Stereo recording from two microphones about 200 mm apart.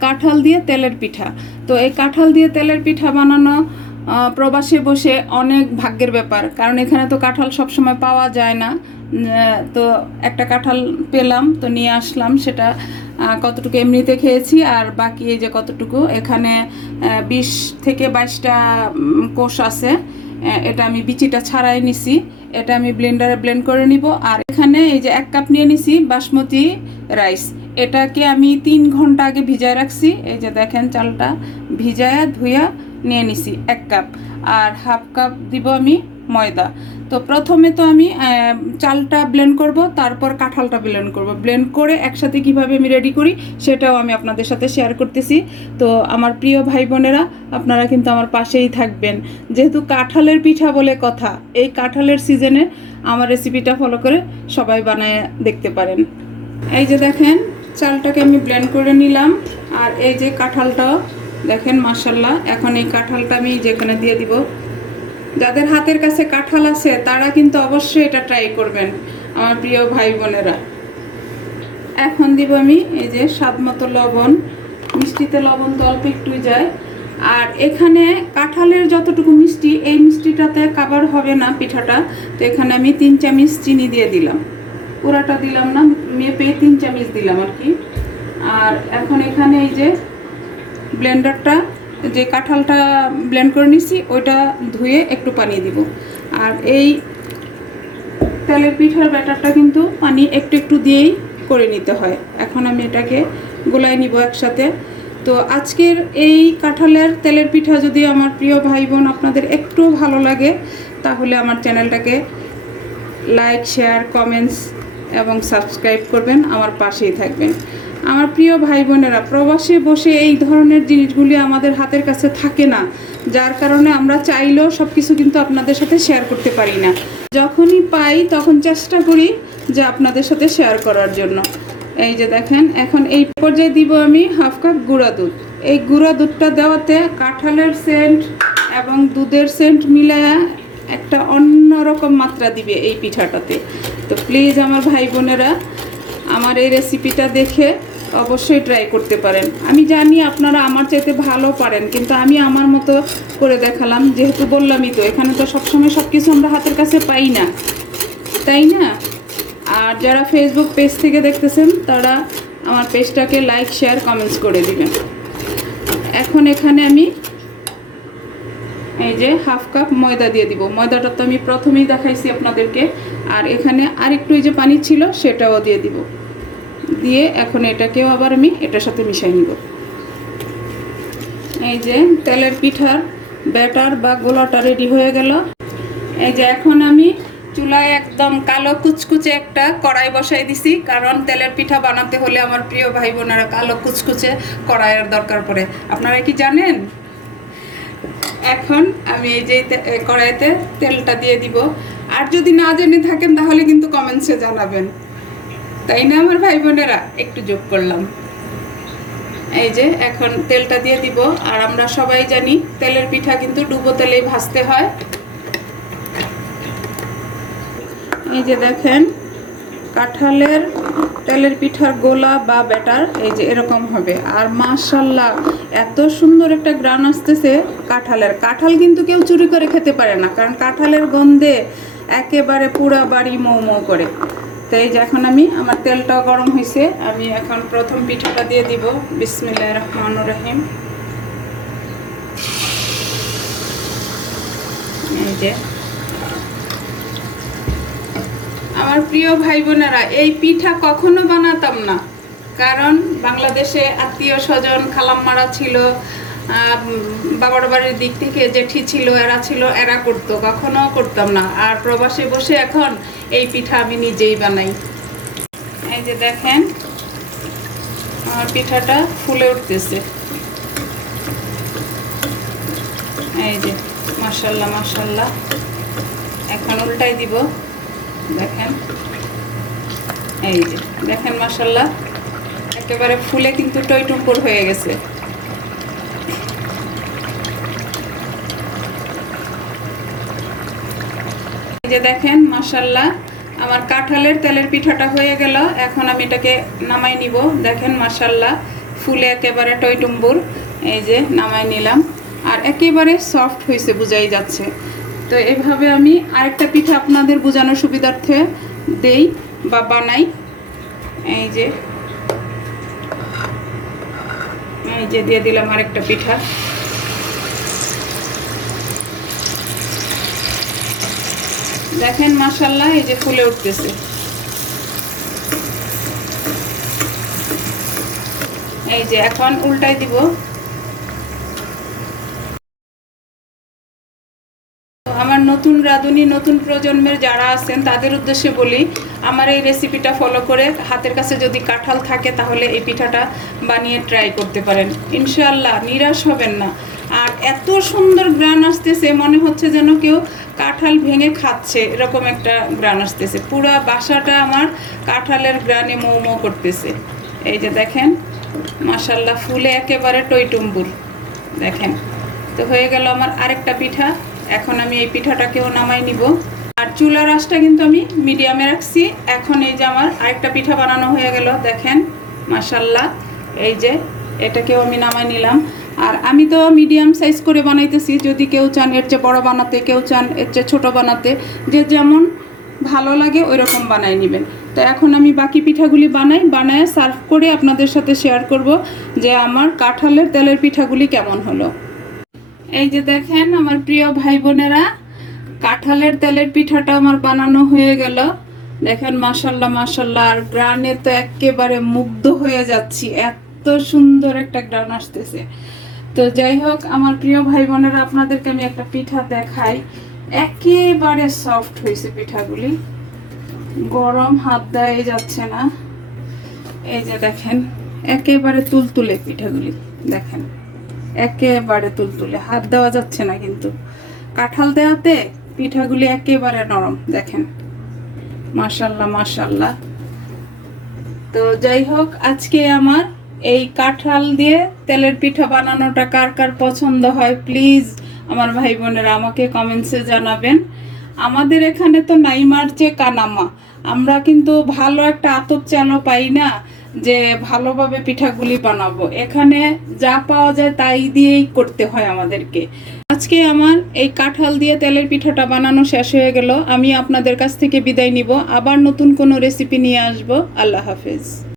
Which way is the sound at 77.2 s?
40° left (ahead or behind).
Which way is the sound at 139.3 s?
45° left (ahead or behind).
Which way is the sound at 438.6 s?
40° left (ahead or behind).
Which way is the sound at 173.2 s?
40° left (ahead or behind).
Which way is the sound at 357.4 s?
45° left (ahead or behind).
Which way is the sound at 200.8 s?
55° left (ahead or behind).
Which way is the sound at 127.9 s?
45° left (ahead or behind).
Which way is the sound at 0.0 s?
40° left (ahead or behind).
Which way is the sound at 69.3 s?
40° left (ahead or behind).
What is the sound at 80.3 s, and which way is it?
A woman's voice, 40° left (ahead or behind).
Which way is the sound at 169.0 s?
35° left (ahead or behind).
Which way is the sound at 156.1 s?
40° left (ahead or behind).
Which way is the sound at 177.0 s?
45° left (ahead or behind).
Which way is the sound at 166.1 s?
40° left (ahead or behind).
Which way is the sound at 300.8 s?
45° left (ahead or behind).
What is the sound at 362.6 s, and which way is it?
A woman's voice, 45° left (ahead or behind).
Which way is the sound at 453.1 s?
35° left (ahead or behind).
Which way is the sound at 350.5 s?
45° left (ahead or behind).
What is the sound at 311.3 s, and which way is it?
A woman's voice, 50° left (ahead or behind).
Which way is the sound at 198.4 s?
55° left (ahead or behind).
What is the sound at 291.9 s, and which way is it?
A woman's voice, 50° left (ahead or behind).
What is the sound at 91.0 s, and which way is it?
A woman's voice, 40° left (ahead or behind).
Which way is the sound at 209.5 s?
55° left (ahead or behind).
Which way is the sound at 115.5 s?
45° left (ahead or behind).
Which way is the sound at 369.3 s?
50° left (ahead or behind).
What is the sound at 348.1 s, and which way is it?
A woman's voice, 45° left (ahead or behind).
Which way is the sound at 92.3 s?
50° left (ahead or behind).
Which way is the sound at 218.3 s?
90° left.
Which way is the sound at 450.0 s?
35° left (ahead or behind).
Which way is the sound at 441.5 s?
35° left (ahead or behind).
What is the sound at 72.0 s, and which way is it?
A woman's voice, 40° left (ahead or behind).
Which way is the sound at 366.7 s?
50° left (ahead or behind).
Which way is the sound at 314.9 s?
50° left (ahead or behind).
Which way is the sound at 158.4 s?
40° left (ahead or behind).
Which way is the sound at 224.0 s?
45° left (ahead or behind).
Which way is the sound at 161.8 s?
40° left (ahead or behind).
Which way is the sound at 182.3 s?
45° left (ahead or behind).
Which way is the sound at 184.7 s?
40° left (ahead or behind).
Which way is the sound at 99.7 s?
40° left (ahead or behind).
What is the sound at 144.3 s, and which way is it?
Speech, 40° left (ahead or behind).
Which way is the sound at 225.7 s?
90° left.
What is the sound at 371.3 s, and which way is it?
A woman's voice, 50° left (ahead or behind).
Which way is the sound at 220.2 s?
40° left (ahead or behind).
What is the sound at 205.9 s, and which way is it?
A woman's voice, 55° left (ahead or behind).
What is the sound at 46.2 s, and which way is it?
A woman's voice, 35° left (ahead or behind).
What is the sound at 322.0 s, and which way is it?
A woman's voice, 50° left (ahead or behind).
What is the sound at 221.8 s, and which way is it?
A woman's voice, 90° left.